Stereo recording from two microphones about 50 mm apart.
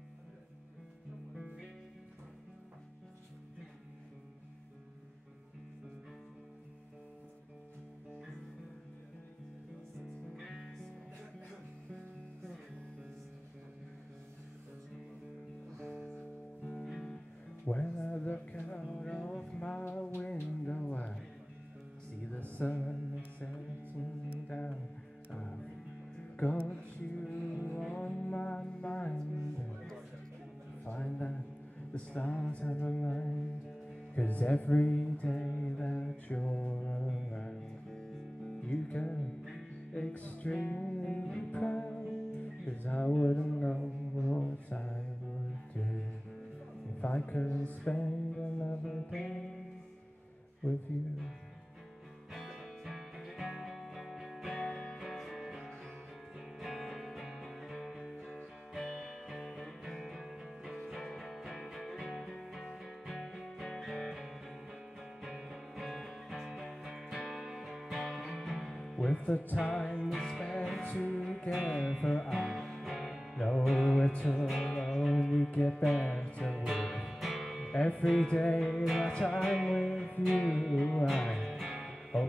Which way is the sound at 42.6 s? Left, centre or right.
Left.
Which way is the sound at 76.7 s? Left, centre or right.
Centre.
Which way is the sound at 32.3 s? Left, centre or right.
Left.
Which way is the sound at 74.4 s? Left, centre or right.
Centre.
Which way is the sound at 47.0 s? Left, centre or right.
Left.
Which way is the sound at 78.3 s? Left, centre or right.
Left.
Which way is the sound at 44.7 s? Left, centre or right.
Left.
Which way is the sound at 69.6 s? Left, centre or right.
Left.